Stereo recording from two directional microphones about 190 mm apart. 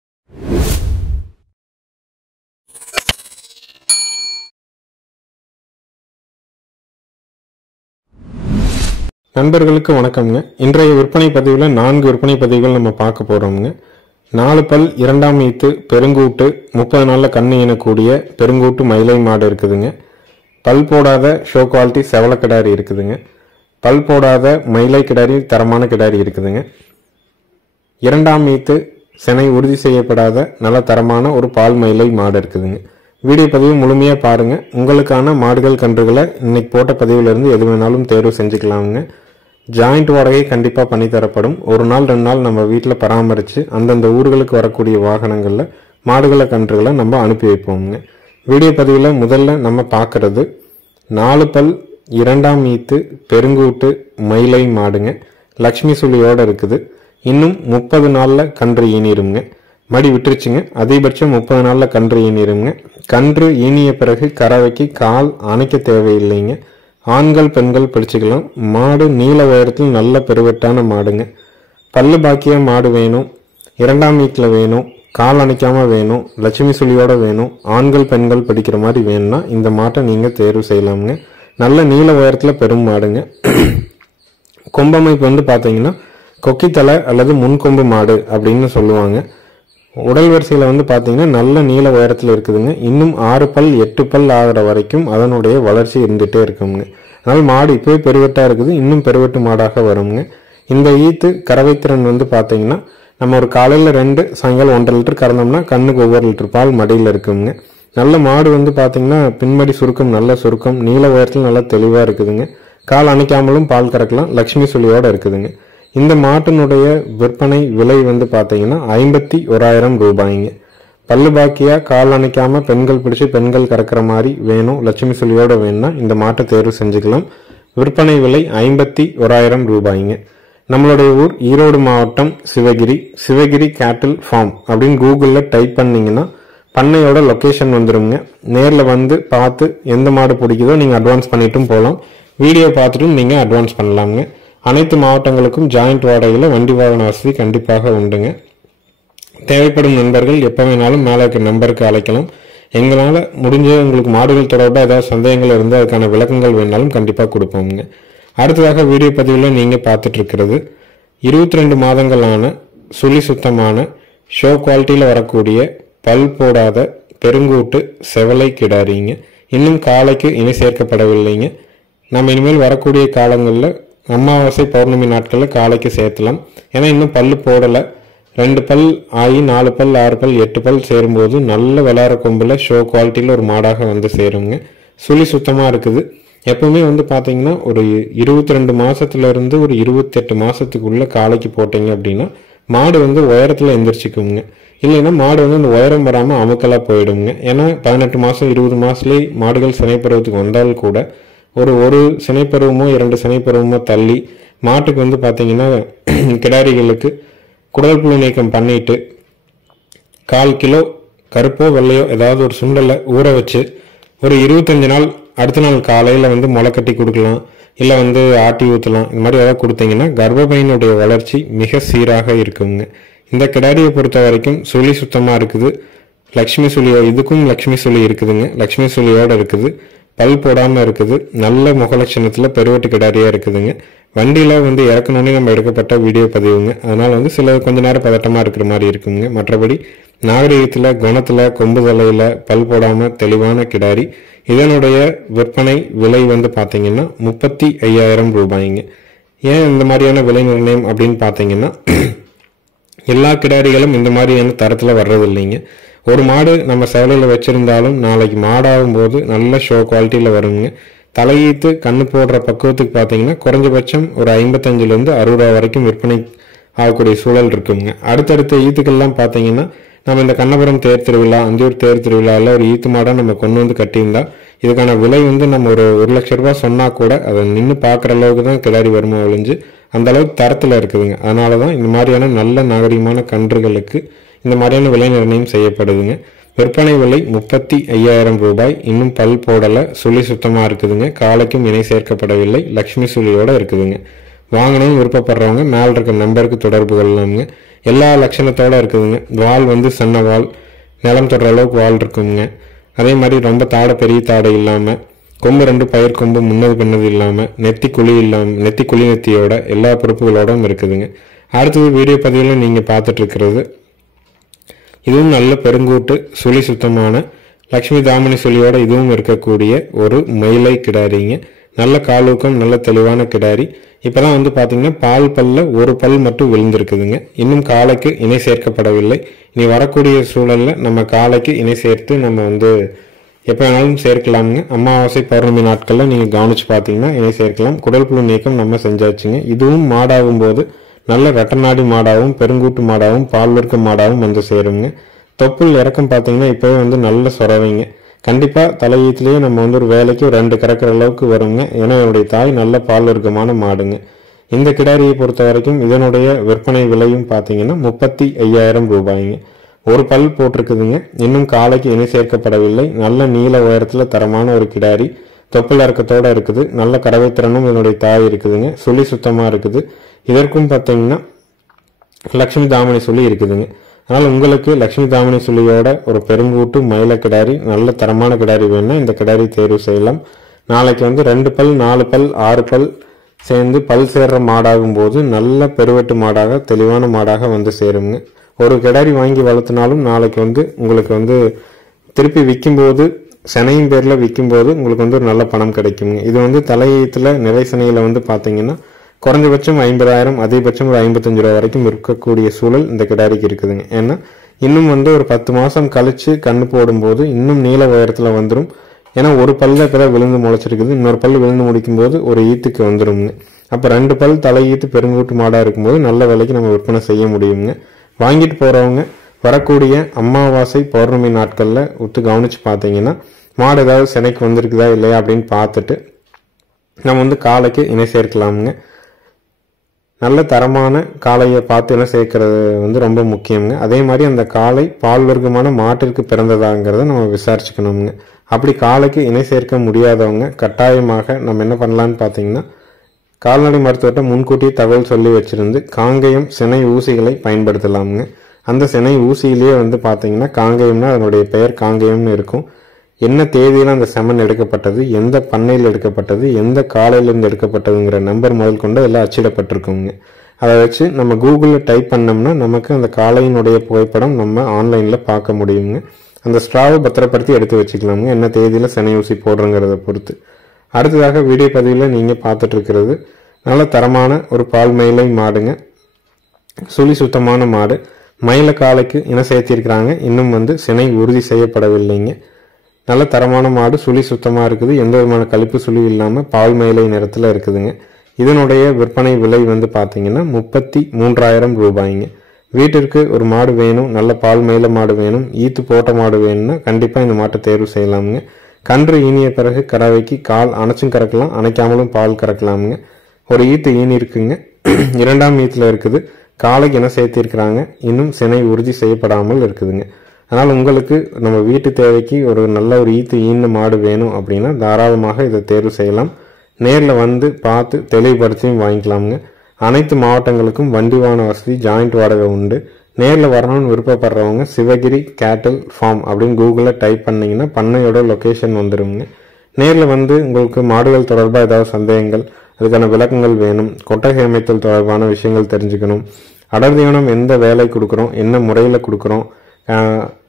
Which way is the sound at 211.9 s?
35° left (ahead or behind).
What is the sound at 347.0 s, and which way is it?
Speech, 30° left (ahead or behind).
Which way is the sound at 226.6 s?
50° left (ahead or behind).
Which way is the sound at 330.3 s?
40° left (ahead or behind).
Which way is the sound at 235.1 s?
50° left (ahead or behind).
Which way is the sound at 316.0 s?
45° left (ahead or behind).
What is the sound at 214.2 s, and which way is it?
A man's voice, 50° left (ahead or behind).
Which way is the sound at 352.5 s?
30° left (ahead or behind).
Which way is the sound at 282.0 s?
45° left (ahead or behind).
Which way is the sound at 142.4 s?
35° left (ahead or behind).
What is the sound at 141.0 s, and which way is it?
A man's voice, 15° left (ahead or behind).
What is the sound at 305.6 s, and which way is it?
A man's voice, 45° left (ahead or behind).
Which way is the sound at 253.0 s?
50° left (ahead or behind).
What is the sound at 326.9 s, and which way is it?
A man's voice, 45° left (ahead or behind).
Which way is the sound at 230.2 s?
50° left (ahead or behind).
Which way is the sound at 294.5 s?
45° left (ahead or behind).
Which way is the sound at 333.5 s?
45° left (ahead or behind).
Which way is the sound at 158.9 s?
45° left (ahead or behind).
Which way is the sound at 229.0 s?
55° left (ahead or behind).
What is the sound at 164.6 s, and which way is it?
A man's voice, 40° left (ahead or behind).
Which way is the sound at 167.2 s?
35° left (ahead or behind).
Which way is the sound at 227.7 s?
40° left (ahead or behind).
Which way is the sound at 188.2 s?
35° left (ahead or behind).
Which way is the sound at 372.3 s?
30° left (ahead or behind).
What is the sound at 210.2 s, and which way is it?
Speech, 40° left (ahead or behind).